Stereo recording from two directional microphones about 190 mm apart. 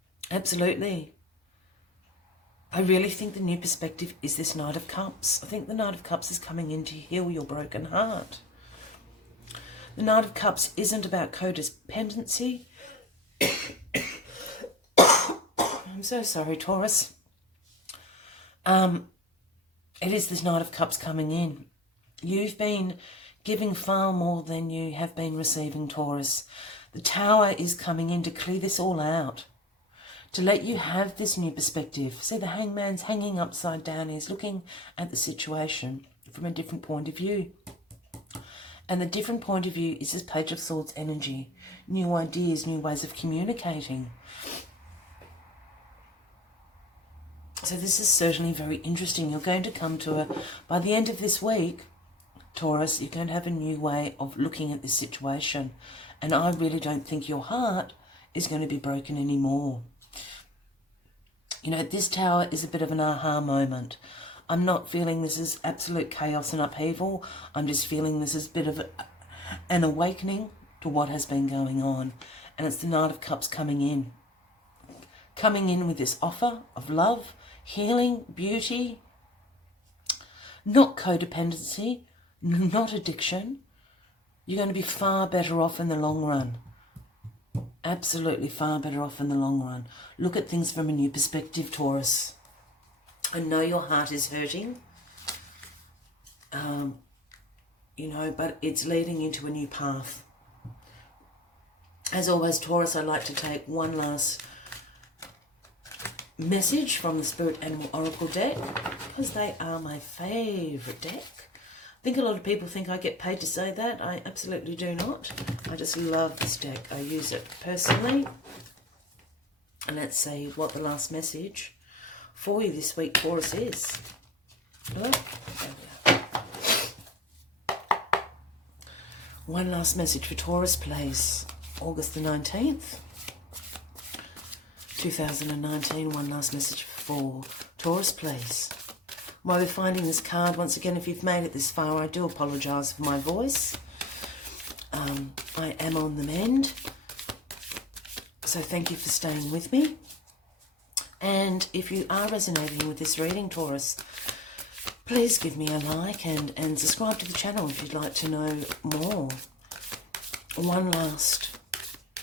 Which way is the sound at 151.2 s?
40° left (ahead or behind).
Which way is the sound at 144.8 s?
40° left (ahead or behind).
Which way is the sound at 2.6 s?
35° left (ahead or behind).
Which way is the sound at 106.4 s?
40° left (ahead or behind).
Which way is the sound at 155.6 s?
40° left (ahead or behind).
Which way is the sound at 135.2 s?
40° left (ahead or behind).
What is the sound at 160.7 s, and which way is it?
Speech, 40° left (ahead or behind).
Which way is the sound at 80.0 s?
30° left (ahead or behind).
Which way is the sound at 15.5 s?
40° left (ahead or behind).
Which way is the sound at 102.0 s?
45° left (ahead or behind).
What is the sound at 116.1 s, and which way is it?
Speech, 50° left (ahead or behind).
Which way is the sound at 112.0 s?
40° left (ahead or behind).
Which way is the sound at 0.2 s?
35° left (ahead or behind).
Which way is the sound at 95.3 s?
20° left (ahead or behind).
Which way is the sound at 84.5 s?
25° left (ahead or behind).